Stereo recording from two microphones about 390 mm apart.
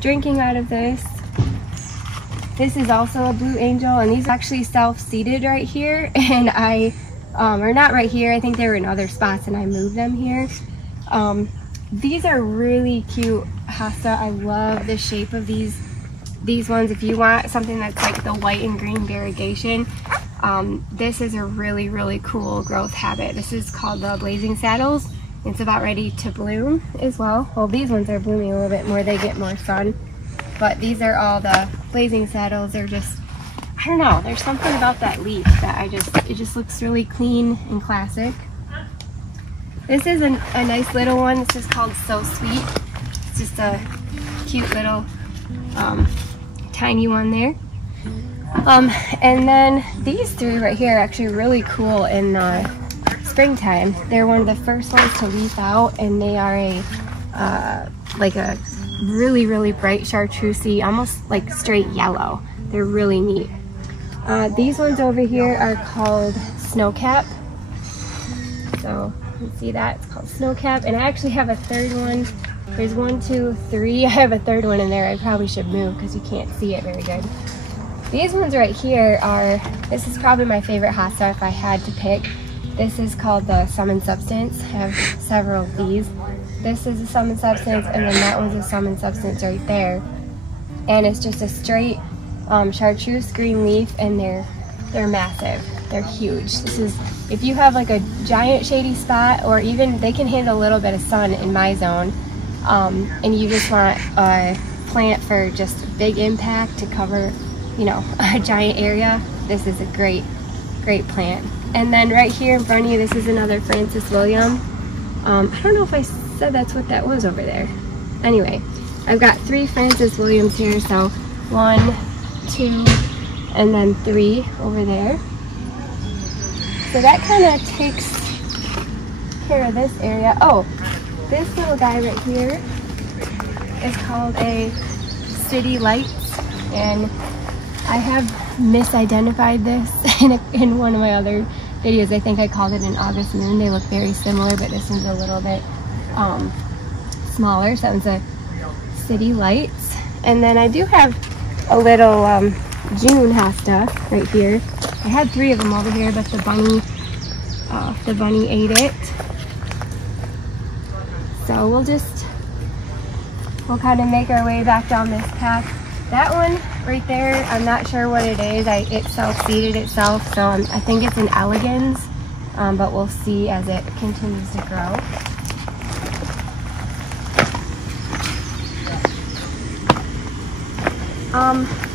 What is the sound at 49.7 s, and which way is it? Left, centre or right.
Speech, centre.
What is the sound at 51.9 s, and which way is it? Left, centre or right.
Speech, centre.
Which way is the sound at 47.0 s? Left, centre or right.
Centre.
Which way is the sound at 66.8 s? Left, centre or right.
Centre.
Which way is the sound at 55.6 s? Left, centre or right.
Centre.